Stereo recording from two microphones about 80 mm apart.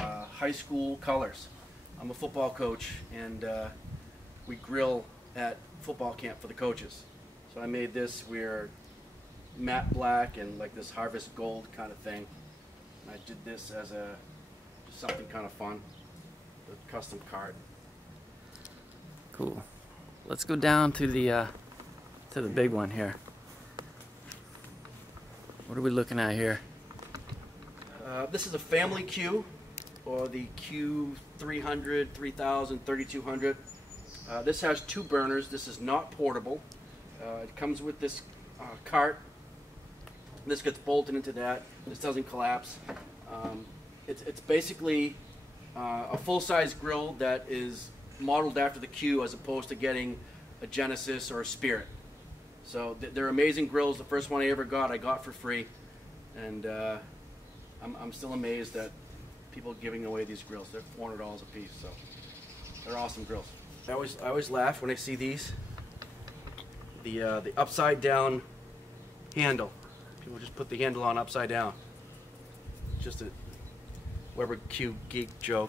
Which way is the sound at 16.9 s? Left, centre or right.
Centre.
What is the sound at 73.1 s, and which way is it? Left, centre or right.
Speech, centre.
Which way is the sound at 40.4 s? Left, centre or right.
Centre.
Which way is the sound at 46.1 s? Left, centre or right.
Centre.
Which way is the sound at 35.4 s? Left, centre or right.
Centre.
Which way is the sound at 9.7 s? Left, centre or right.
Centre.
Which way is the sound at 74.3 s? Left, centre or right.
Centre.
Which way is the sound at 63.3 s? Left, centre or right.
Centre.